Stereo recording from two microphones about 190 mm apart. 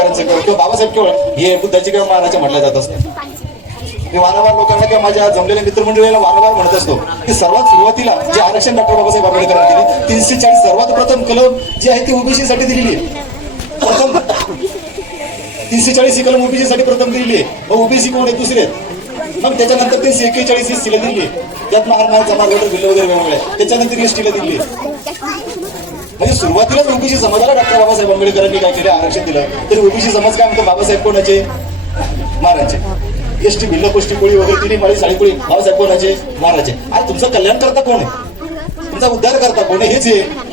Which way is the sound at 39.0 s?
35° left (ahead or behind).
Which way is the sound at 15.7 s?
35° left (ahead or behind).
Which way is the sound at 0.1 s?
35° left (ahead or behind).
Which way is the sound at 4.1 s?
35° left (ahead or behind).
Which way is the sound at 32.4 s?
30° left (ahead or behind).